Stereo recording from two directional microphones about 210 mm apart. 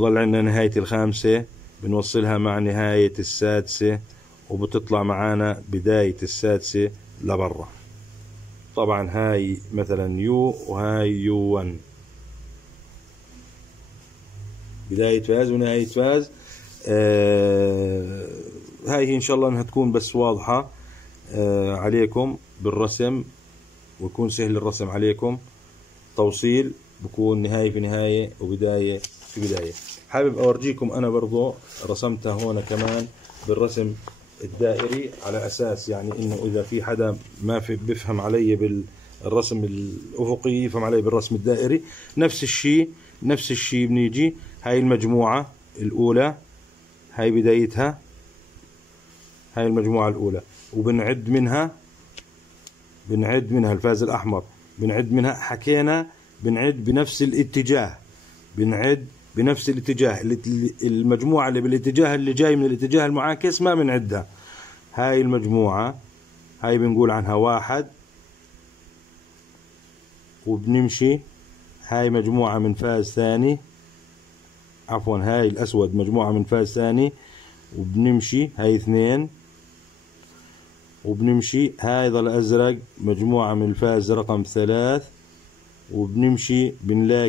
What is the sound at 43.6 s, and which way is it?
Speech, 5° left (ahead or behind).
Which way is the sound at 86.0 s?
20° left (ahead or behind).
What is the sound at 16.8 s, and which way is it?
Speech, 10° left (ahead or behind).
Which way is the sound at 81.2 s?
20° left (ahead or behind).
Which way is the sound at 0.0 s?
5° left (ahead or behind).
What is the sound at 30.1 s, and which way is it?
Speech, centre (ahead or behind).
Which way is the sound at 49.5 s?
5° left (ahead or behind).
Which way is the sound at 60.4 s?
20° left (ahead or behind).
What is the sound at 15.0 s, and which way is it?
A man's voice, 30° left (ahead or behind).